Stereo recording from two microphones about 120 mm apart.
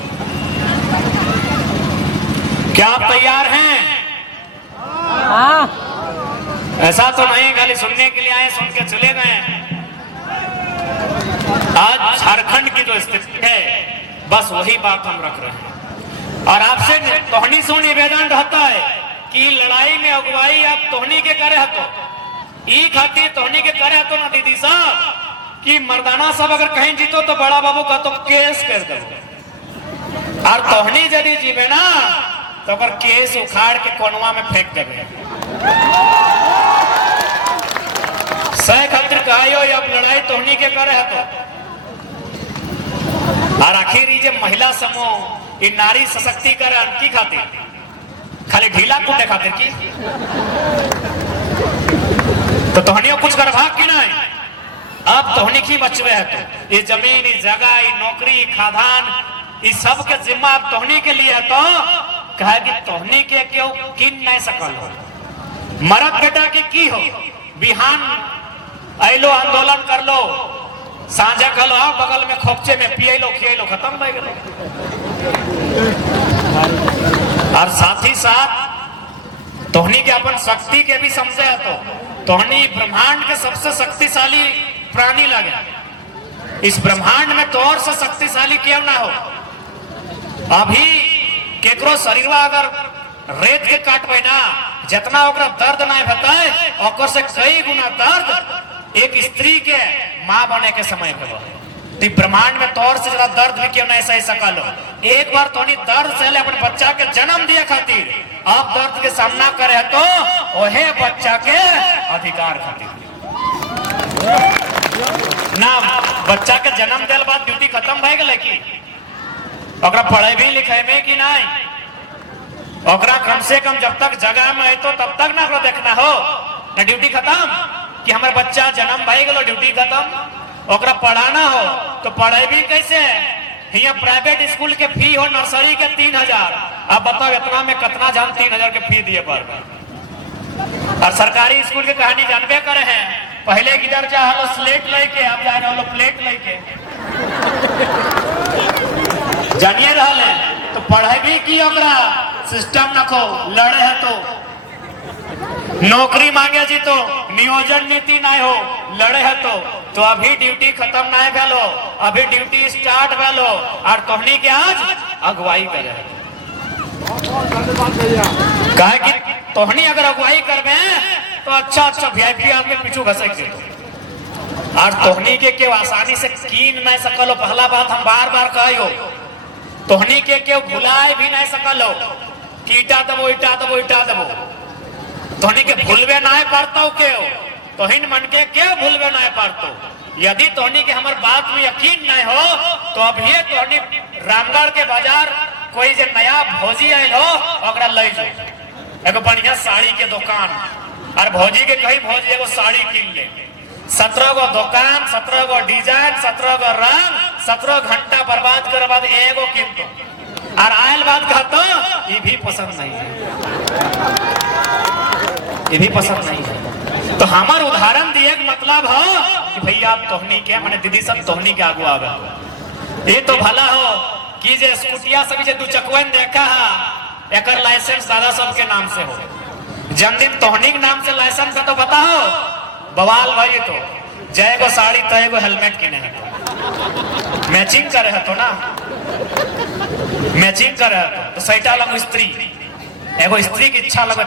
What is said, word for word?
क्या आप तैयार हैं? हाँ। ऐसा तो नहीं खाली सुनने के लिए आए, सुन के चले गए। आज झारखंड की जो स्थिति है बस वही बात हम रख रहे हैं और आपसे तोहनी सो निवेदन रहता है कि लड़ाई में अगुवाई आप तोहनी के करे तो ई खातिर तोहनी के करे तो ना दीदी साहब कि मर्दाना साहब अगर कहीं जीतो तो बड़ा बाबू का तो केस कर दो और तोहनी यदि जीवे ना तो अगर केस उखाड़ के कोनवा में फेंक देवे। सह खातिर कहियो अब लड़ाई तोहनी के करे है तो और आखिर ये महिला समूह ये नारी सशक्तिकरण की खातिर खाली ढीला कूटे खातिर की तो तोहनियों कुछ कर भाग की नहीं। अब तोहनी की बचवे है तो ये जमीन ये जगह ये नौकरी खादान ये सब के जिम्मा अब तोहनी के लिए है तो कहे कि तोहनी के क्यों किन नहीं सकल हो मरद बेटा के की हो बिहान आइलो आंदोलन कर लो साझा कल आओ बगल में खोपचे में पिए लो खिए लो खत्म हो गए। और साथ ही साथ तोहनी के अपन शक्ति के भी समझे है तो तोहनी ब्रह्मांड के सबसे शक्तिशाली प्राणी लगे। इस ब्रह्मांड में तो और से शक्तिशाली क्यों ना हो। अभी केकरो शरीरवा अगर रेत के काटवे ना जितना ओकरा दर्द नहीं बताए और से कई गुना दर्द एक स्त्री के मां बने के समय पे तो ब्रह्मांड में तौर से ज्यादा दर्द भी क्यों नहीं सही सका लो। एक बार तो नहीं दर्द से अपने बच्चा के जन्म दिए खातिर आप दर्द के सामना करे तो ओहे बच्चा के अधिकार खातिर ना बच्चा के जन्म दिल बाद ड्यूटी खत्म भए गए की ओकरा पढ़े भी लिखे में कि नहीं ओकरा कम से कम जब तक जगह में है तो तब तक ना देखना हो ना ड्यूटी खत्म कि हमारे बच्चा जन्म भए गलो ड्यूटी खत्म। ओकरा पढ़ाना हो तो पढ़े भी कैसे यहाँ प्राइवेट स्कूल के फी हो नर्सरी के तीन हजार अब बताओ इतना में कितना जान तीन हजार के फी दिए पर और सरकारी स्कूल की कहानी जानबे करे हैं पहले किधर जा हम स्लेट लेके अब जा रहे प्लेट लेके जानिए रहा तो पढ़े भी की ओकरा सिस्टम रखो लड़े है तो नौकरी मांगे जी तो नियोजन नीति नहीं हो लड़े है तो तो अभी ड्यूटी खत्म नहीं भेलो अभी ड्यूटी स्टार्ट भेलो और तोहनी के आज अगुवाई करे कहे कि तोहनी अगर अगुवाई करबे तो अच्छा अच्छा वीआईपी आदमी पीछू घसक से और तोहनी के क्यों आसानी से कीन नहीं सकलो। पहला बात हम बार बार कहो तोहनी के क्यों भुलाए भी नहीं सकलो कि ईटा दबो ईटा दबो ईटा दबो तोहनी के भूलवे नहीं पारता क्यों तोहिन मन के क्यों भूलवे नहीं पारतो। यदि तोहनी के हमारे बात में यकीन नहीं हो तो अभी तोहनी रामगढ़ के बाजार कोई जो नया भौजी आयल हो ओकरा ले जाओ एगो बढ़िया साड़ी के दुकान और भौजी के कही भौजी एगो साड़ी किन ले सत्रह गो दुकान सत्रह गो डिजाइन सत्रह गो रंग सत्रह घंटा बर्बाद करे बाद एगो किन दो और आयल बात कहतो ये भी पसंद नहीं है ये भी पसंद नहीं है। तो हमार उदाहरण दिए मतलब हो कि भैया आप तोहनी के मैंने दीदी सब तोहनी के आगू आगा ये तो भला हो कि जे स्कूटिया सभी जे दू चकवन देखा है एक लाइसेंस दादा सब के नाम से हो जन्मदिन तोहनी के नाम से लाइसेंस का तो पता हो बवाल भाई तो जय गो साड़ी तय गो हेलमेट किने है तो मैचिंग करे है तो ना मैचिंग करे है तो सैटा लगो स्त्री एगो स्त्री की इच्छा लगे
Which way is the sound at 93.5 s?
25° right (ahead or behind).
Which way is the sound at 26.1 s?
25° right (ahead or behind).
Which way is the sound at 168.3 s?
40° left (ahead or behind).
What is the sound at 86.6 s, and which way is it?
A man's voice, 35° left (ahead or behind).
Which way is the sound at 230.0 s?
35° left (ahead or behind).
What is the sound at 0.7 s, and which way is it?
Vehicle, 40° left (ahead or behind).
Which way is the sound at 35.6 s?
30° right (ahead or behind).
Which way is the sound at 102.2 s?
40° left (ahead or behind).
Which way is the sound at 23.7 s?
30° left (ahead or behind).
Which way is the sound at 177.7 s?
25° right (ahead or behind).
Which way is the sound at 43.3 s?
40° left (ahead or behind).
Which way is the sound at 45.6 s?
35° left (ahead or behind).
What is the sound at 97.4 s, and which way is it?
Speech, 25° right (ahead or behind).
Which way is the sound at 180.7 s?
35° left (ahead or behind).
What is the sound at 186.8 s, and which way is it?
A man's voice, 30° left (ahead or behind).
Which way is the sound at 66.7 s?
20° right (ahead or behind).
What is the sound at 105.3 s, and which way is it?
A man's voice, 35° left (ahead or behind).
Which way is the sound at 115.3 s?
45° left (ahead or behind).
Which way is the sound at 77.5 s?
35° left (ahead or behind).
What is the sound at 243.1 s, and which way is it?
A man's voice, 35° left (ahead or behind).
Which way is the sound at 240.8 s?
25° right (ahead or behind).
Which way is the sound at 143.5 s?
25° right (ahead or behind).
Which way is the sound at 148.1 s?
45° left (ahead or behind).